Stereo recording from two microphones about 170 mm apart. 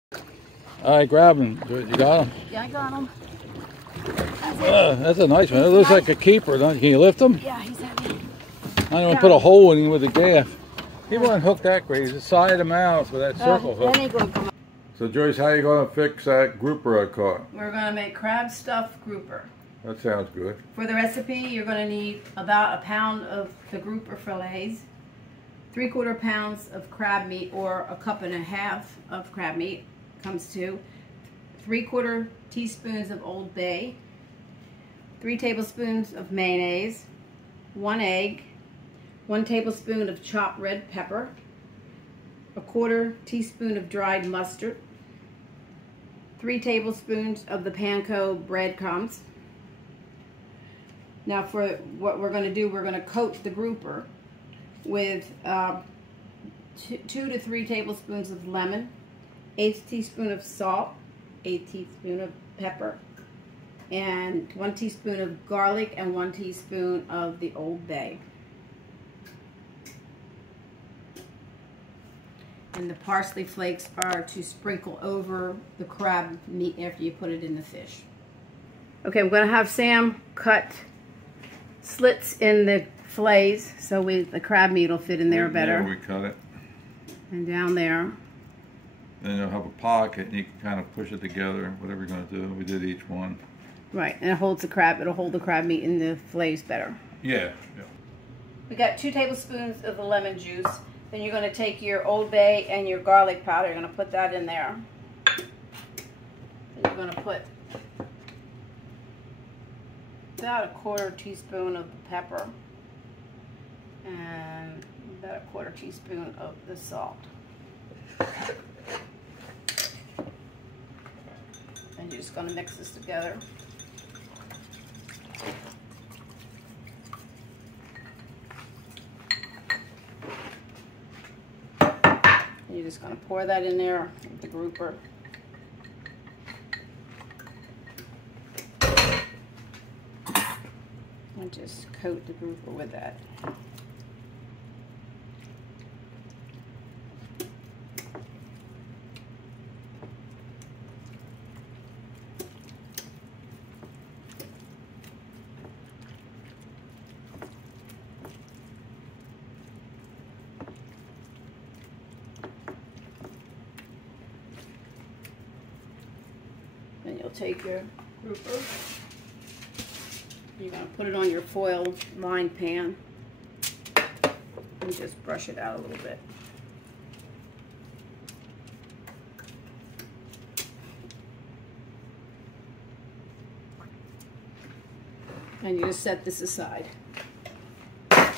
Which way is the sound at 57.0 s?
25° right (ahead or behind).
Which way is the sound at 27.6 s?
Centre (ahead or behind).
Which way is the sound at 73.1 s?
Centre (ahead or behind).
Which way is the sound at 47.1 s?
5° left (ahead or behind).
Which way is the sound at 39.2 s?
5° right (ahead or behind).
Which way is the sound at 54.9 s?
25° right (ahead or behind).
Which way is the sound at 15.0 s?
20° right (ahead or behind).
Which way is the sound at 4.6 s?
35° left (ahead or behind).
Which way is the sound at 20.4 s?
15° right (ahead or behind).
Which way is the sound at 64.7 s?
25° right (ahead or behind).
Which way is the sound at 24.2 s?
5° right (ahead or behind).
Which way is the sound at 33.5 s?
15° right (ahead or behind).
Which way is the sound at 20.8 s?
Centre (ahead or behind).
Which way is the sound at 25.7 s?
10° left (ahead or behind).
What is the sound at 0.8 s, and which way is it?
Speech, 35° left (ahead or behind).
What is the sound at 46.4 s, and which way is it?
Speech, 5° left (ahead or behind).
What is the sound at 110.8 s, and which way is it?
A woman's voice, 10° left (ahead or behind).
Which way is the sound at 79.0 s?
5° right (ahead or behind).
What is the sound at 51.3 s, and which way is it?
Speech, 25° right (ahead or behind).